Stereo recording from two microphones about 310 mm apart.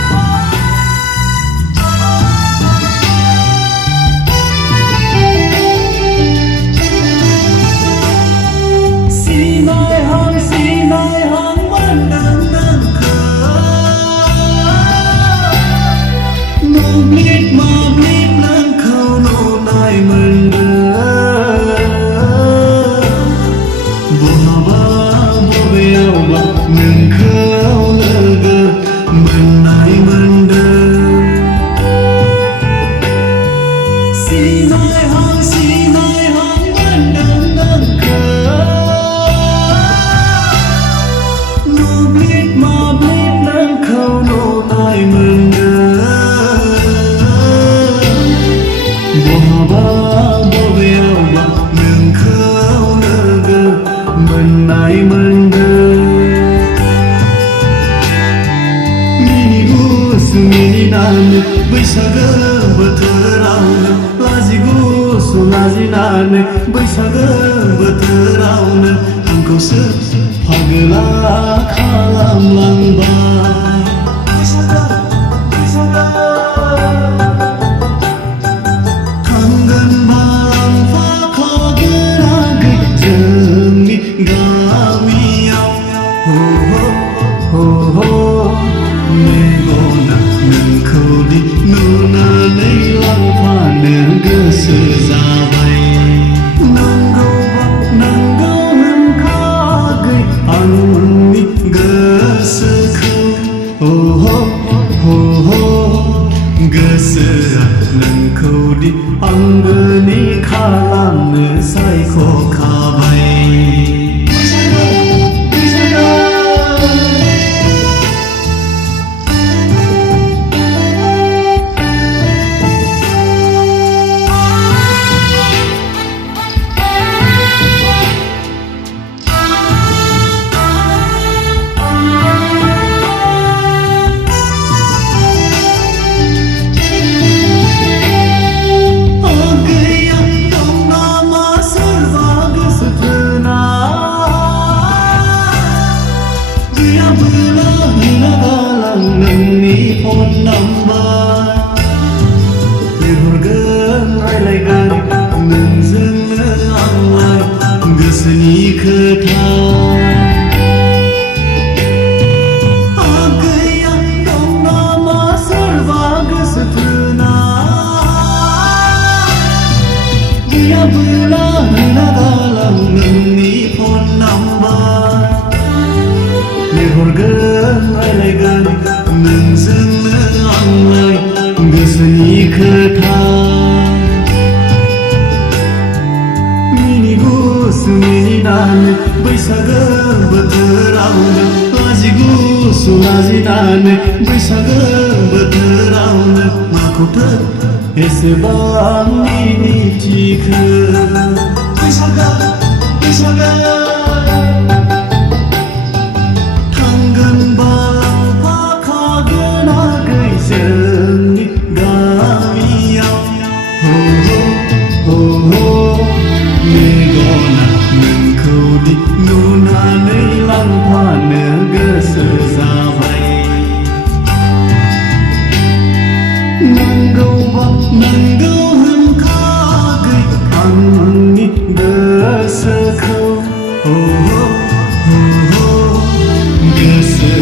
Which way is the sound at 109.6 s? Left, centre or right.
Centre.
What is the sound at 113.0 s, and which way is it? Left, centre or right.
Music, left.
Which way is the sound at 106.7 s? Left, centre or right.
Right.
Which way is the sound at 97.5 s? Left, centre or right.
Right.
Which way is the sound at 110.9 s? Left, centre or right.
Centre.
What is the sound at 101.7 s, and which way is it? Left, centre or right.
Music, left.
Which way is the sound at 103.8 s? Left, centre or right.
Centre.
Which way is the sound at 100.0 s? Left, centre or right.
Centre.